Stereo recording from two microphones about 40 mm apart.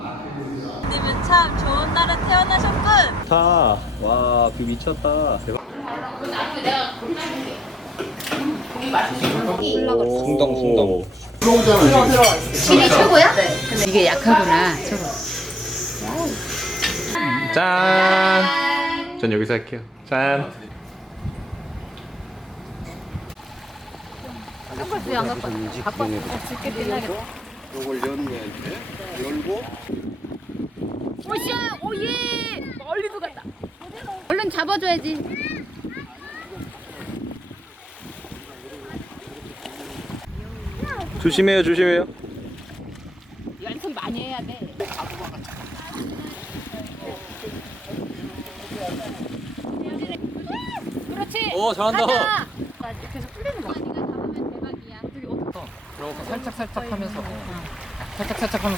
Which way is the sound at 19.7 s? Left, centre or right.
Centre.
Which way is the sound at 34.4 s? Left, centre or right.
Right.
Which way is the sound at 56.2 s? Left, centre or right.
Centre.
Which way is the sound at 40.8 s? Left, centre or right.
Centre.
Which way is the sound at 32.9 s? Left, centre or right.
Right.